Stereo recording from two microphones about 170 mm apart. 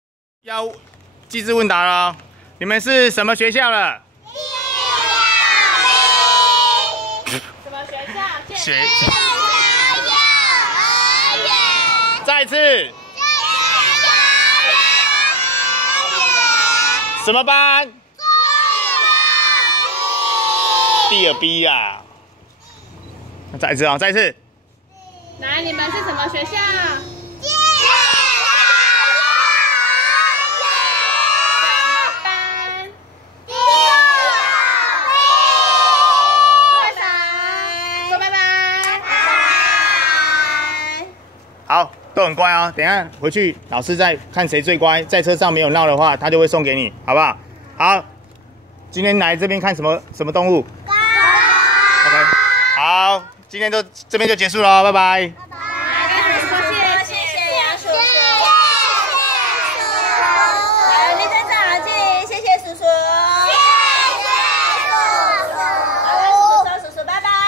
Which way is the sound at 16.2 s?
15° left (ahead or behind).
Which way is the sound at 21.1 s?
45° left (ahead or behind).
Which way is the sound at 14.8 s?
15° left (ahead or behind).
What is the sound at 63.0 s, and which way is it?
Child singing, 65° left (ahead or behind).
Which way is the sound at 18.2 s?
20° left (ahead or behind).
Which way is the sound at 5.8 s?
20° left (ahead or behind).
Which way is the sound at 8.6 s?
25° left (ahead or behind).